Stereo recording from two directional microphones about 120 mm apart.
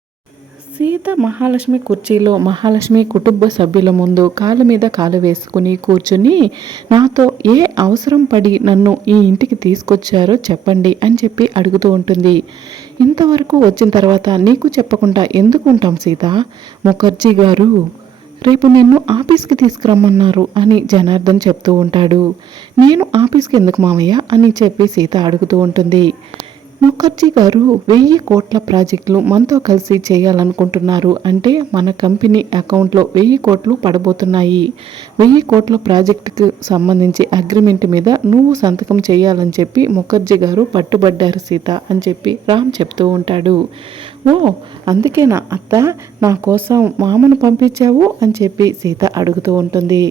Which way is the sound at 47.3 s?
30° right (ahead or behind).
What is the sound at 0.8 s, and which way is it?
Speech, 15° right (ahead or behind).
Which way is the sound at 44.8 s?
25° right (ahead or behind).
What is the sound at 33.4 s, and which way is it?
Speech, 30° right (ahead or behind).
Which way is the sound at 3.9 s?
30° right (ahead or behind).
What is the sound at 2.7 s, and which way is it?
Speech, 30° right (ahead or behind).